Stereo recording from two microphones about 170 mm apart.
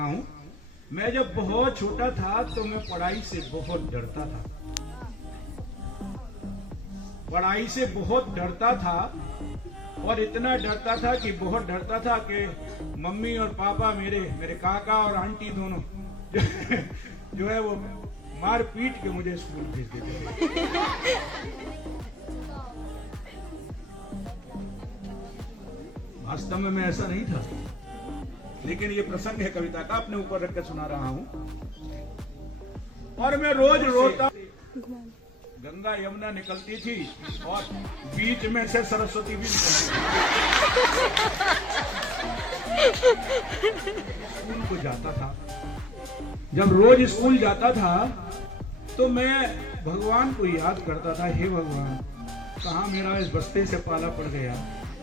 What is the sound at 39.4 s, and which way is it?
Speech, 10° right (ahead or behind).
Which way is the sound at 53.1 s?
55° left (ahead or behind).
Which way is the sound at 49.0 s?
55° left (ahead or behind).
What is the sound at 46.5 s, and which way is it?
A man's voice, 55° left (ahead or behind).